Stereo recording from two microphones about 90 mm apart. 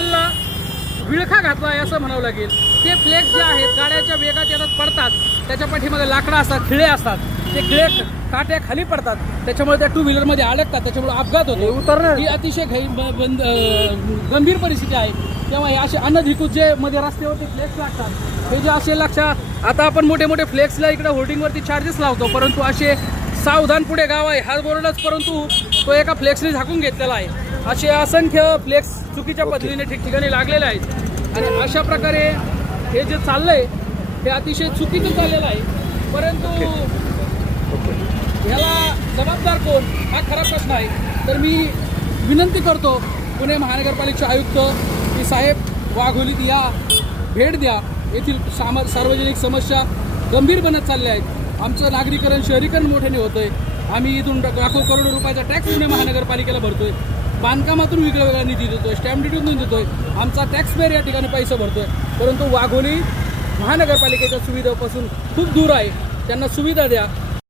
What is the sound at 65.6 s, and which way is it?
Speech, 65° right (ahead or behind).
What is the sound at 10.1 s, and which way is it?
Speech, 90° right.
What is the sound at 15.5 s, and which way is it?
Speech, 75° right (ahead or behind).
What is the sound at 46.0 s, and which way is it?
Speech, 55° right (ahead or behind).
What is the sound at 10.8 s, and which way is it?
Speech, 55° right (ahead or behind).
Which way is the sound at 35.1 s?
90° right.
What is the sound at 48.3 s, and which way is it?
Speech, 60° right (ahead or behind).